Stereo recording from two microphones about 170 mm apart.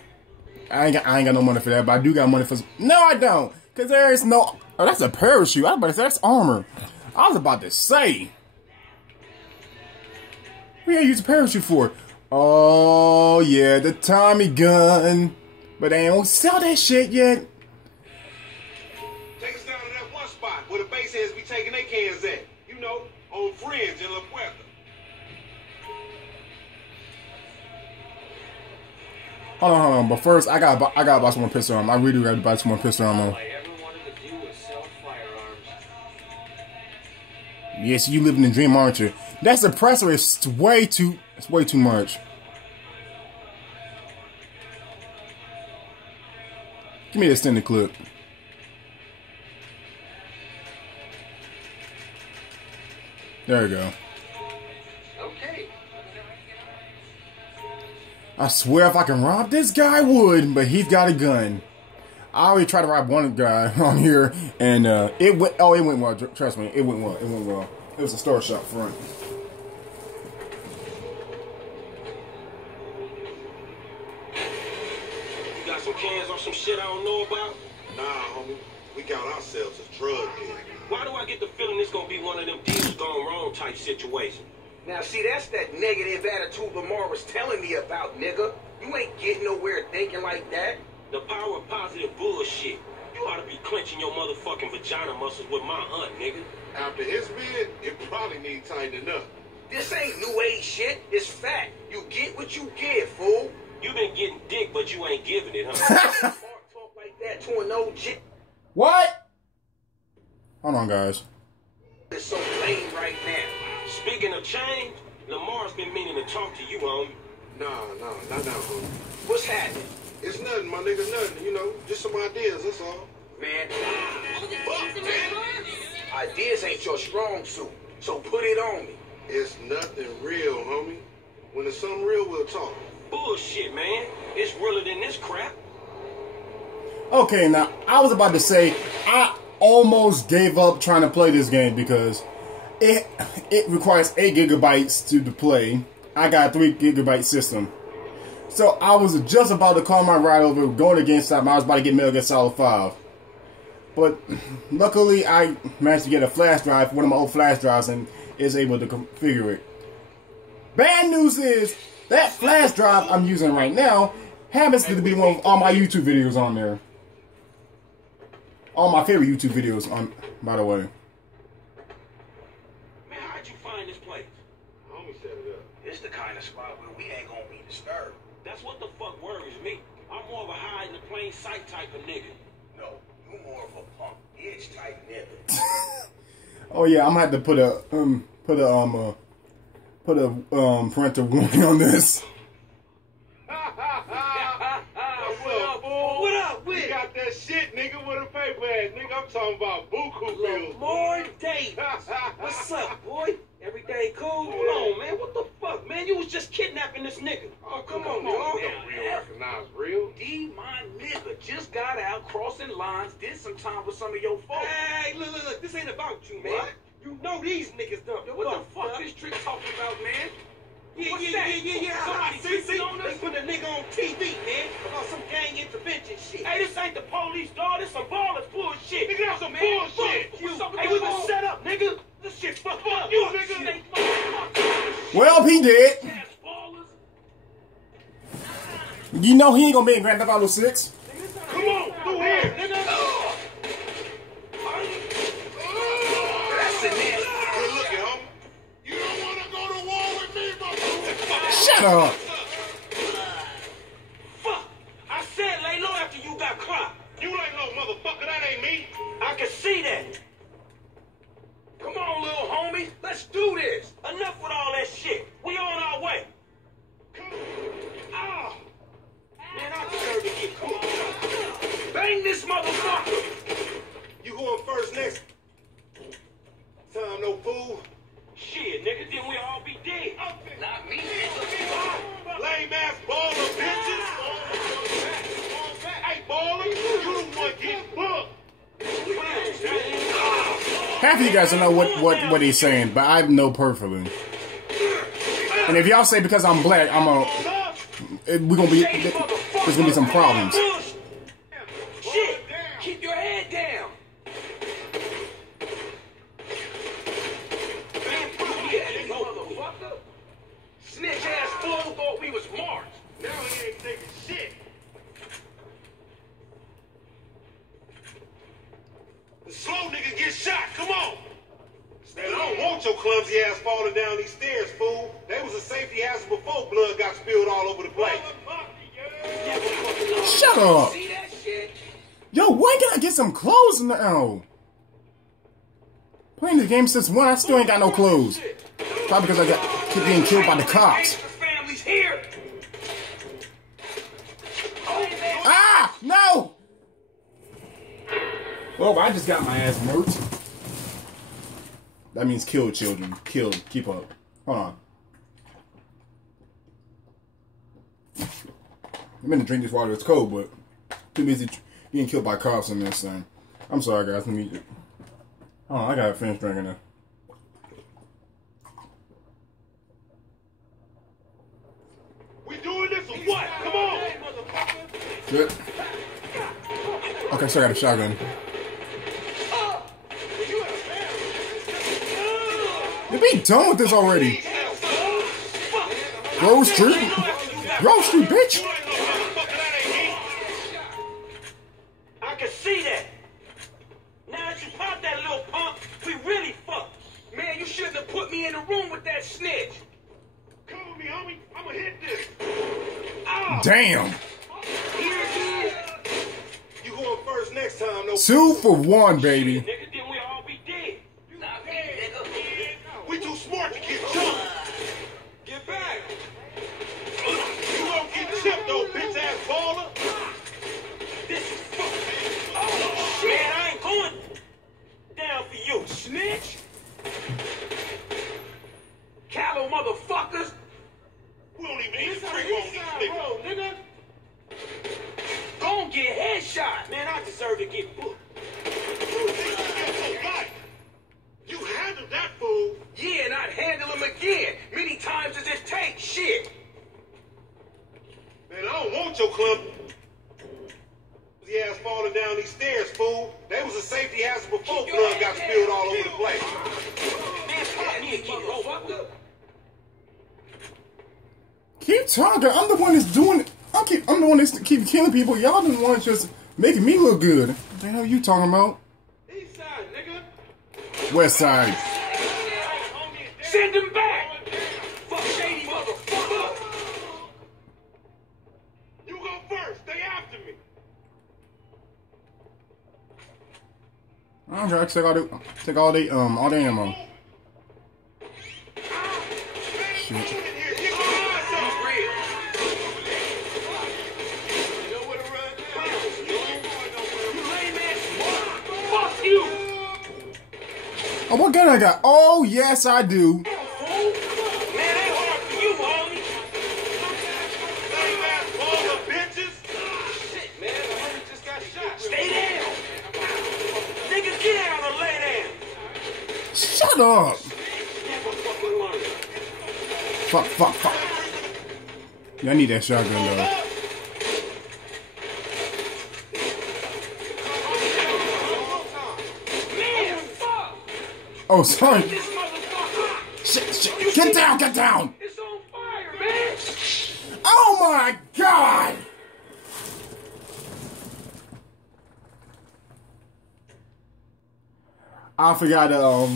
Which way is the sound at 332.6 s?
55° left (ahead or behind).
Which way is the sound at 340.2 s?
55° left (ahead or behind).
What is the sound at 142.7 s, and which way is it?
Speech, 50° left (ahead or behind).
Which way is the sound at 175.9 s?
5° right (ahead or behind).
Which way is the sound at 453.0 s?
5° right (ahead or behind).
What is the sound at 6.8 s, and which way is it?
Speech, 55° left (ahead or behind).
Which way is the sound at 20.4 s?
5° right (ahead or behind).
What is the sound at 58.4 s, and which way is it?
Speech, 60° left (ahead or behind).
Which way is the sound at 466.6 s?
45° left (ahead or behind).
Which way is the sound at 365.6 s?
45° left (ahead or behind).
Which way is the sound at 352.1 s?
45° left (ahead or behind).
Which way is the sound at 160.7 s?
50° left (ahead or behind).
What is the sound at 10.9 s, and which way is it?
Speech, 65° left (ahead or behind).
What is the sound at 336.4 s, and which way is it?
Speech, 55° left (ahead or behind).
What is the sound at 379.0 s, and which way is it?
Music, 5° right (ahead or behind).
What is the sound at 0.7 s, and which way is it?
Speech, 60° left (ahead or behind).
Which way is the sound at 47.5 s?
60° left (ahead or behind).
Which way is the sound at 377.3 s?
60° left (ahead or behind).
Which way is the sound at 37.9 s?
60° left (ahead or behind).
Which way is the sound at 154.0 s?
50° left (ahead or behind).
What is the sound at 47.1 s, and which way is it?
Speech, 65° left (ahead or behind).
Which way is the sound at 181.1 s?
5° right (ahead or behind).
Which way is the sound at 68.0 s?
50° left (ahead or behind).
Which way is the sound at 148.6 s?
50° left (ahead or behind).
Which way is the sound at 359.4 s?
50° left (ahead or behind).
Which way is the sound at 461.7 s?
60° left (ahead or behind).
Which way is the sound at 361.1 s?
45° left (ahead or behind).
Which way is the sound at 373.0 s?
10° right (ahead or behind).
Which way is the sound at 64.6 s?
40° left (ahead or behind).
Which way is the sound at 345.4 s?
55° left (ahead or behind).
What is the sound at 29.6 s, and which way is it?
Speech, 60° left (ahead or behind).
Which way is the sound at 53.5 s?
60° left (ahead or behind).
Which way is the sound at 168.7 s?
50° left (ahead or behind).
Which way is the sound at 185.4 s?
50° left (ahead or behind).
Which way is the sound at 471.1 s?
55° left (ahead or behind).